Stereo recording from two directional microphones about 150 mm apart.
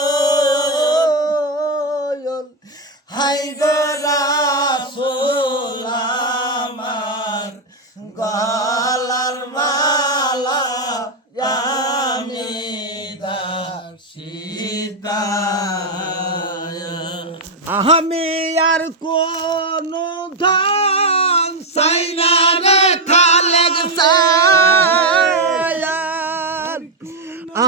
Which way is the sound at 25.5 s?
10° right (ahead or behind).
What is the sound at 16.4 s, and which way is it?
Carnatic music, 30° left (ahead or behind).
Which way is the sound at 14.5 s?
25° left (ahead or behind).